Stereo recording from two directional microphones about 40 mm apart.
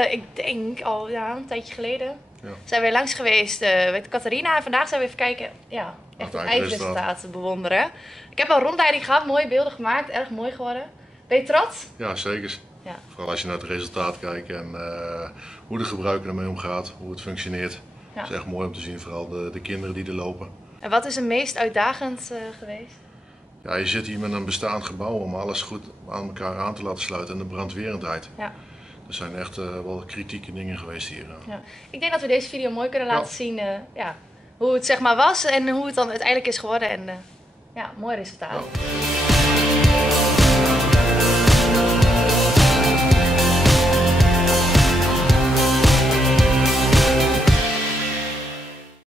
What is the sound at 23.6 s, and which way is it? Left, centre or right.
Speech, centre.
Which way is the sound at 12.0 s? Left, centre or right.
Centre.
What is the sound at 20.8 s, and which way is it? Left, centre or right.
A woman's voice, centre.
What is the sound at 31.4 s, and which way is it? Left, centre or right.
A woman's voice, centre.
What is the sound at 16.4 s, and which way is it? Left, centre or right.
Speech, centre.